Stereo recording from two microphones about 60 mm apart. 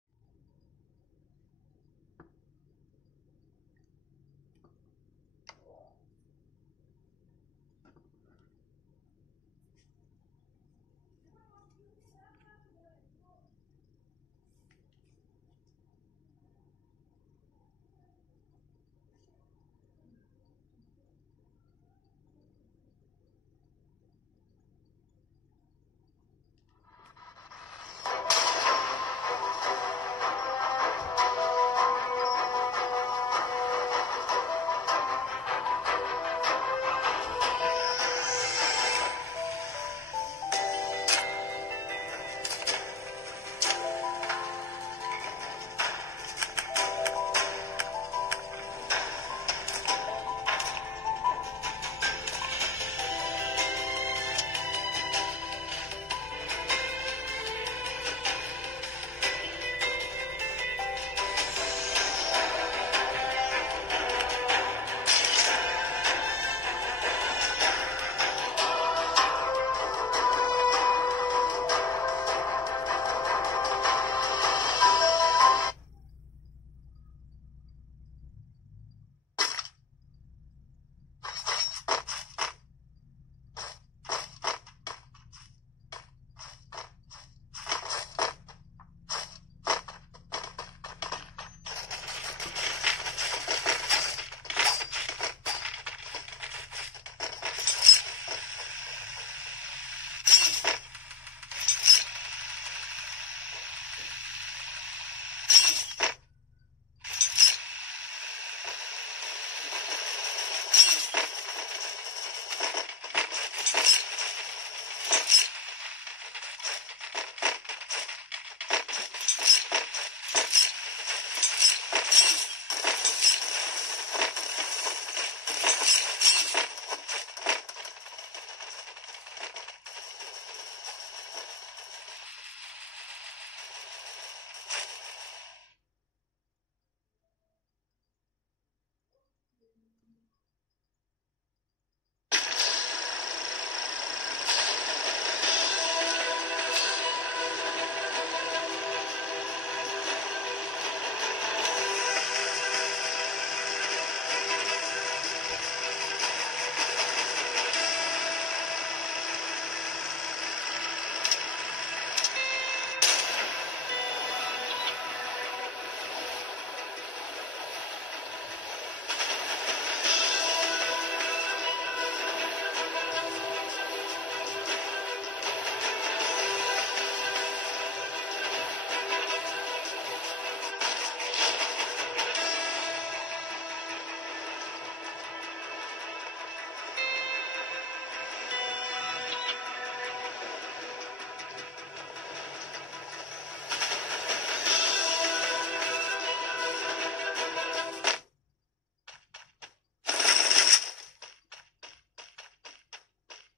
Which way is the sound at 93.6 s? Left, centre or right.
Centre.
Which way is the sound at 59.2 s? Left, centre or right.
Right.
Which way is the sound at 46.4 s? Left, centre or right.
Right.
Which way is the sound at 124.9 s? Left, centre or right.
Centre.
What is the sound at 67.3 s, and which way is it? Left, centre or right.
Music, right.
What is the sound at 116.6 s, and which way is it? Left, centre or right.
Crushing, centre.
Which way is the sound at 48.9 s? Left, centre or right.
Right.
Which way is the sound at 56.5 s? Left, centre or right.
Right.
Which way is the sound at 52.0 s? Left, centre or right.
Right.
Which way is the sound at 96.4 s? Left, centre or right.
Right.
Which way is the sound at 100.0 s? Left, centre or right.
Centre.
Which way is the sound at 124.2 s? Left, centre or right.
Centre.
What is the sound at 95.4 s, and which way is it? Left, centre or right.
Crushing, right.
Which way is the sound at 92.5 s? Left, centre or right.
Centre.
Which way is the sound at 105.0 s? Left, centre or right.
Centre.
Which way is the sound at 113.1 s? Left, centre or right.
Right.